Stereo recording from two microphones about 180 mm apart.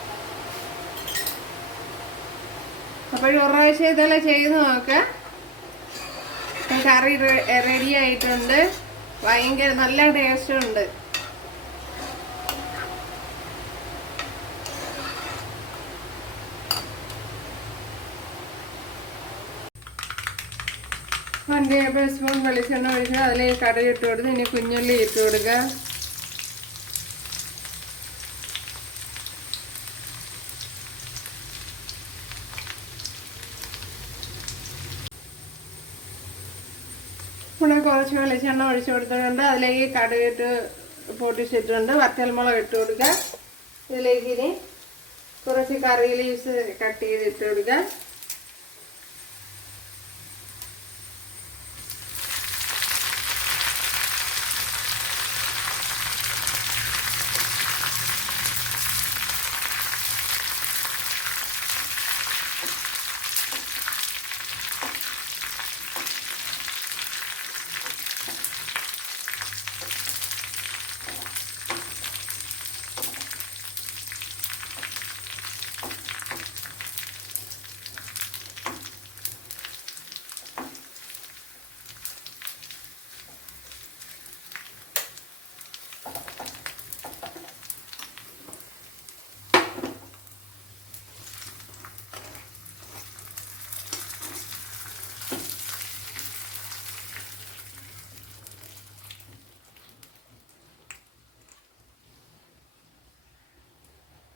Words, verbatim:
അപ്പോഴും ഒരു പ്രാവശ്യം ഇതെല്ലാം ചെയ്ത് നോക്കാം. കറി റെഡി ആയിട്ടുണ്ട്. ഭയങ്കര നല്ല ടേസ്റ്റും ഉണ്ട്. വൺ ടേബിൾ സ്പൂൺ വെളിച്ചെണ്ണ ഒഴിച്ച് അതിലേക്ക് കടുക് ഇട്ട് കൊടുത്ത് ഇനി കുഞ്ഞുള്ളി ഇട്ട് കൊടുക്കുക. ഇവിടെ കുറച്ച് വെളിച്ചെണ്ണ ഒഴിച്ച് കൊടുത്തിട്ടുണ്ട്. അതിലേക്ക് കടുക് ഇട്ട് പൊട്ടിച്ചിട്ടുണ്ട്. വറ്റൽമുളക് ഇട്ട് കൊടുക്കുക. ഇതിലേക്ക് ഇനി കുറച്ച് കറി ലീവ്സ് കട്ട് ചെയ്ത് ഇട്ട് കൊടുക്കുക.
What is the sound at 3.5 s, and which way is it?
A woman's voice, 40° right (ahead or behind).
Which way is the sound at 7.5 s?
50° right (ahead or behind).